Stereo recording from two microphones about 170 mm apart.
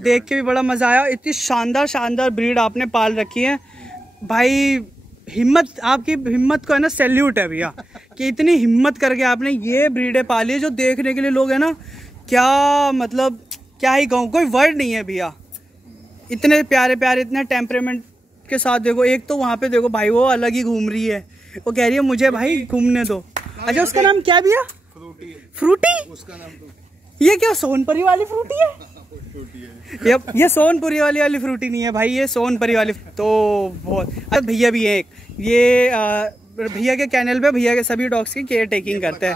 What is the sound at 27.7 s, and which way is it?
A woman's voice, 15° right (ahead or behind).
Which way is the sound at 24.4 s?
15° right (ahead or behind).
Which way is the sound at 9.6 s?
15° left (ahead or behind).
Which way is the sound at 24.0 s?
30° right (ahead or behind).